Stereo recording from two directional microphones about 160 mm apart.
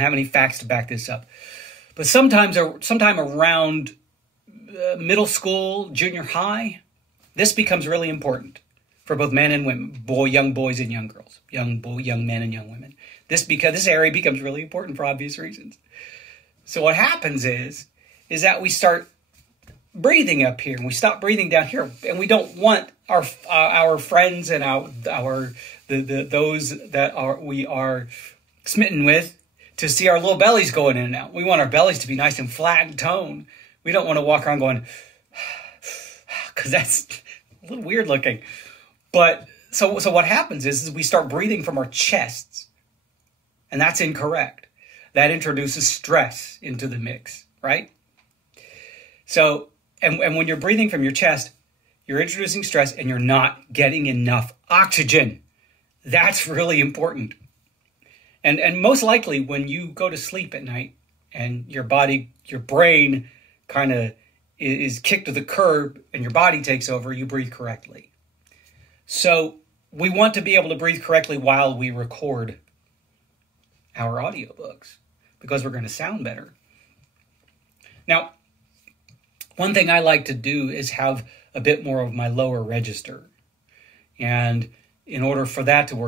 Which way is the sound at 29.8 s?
25° left (ahead or behind).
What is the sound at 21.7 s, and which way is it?
Speech, 20° left (ahead or behind).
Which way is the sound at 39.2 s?
20° left (ahead or behind).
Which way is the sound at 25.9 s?
35° right (ahead or behind).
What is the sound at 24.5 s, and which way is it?
Speech, 20° left (ahead or behind).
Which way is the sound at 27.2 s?
20° left (ahead or behind).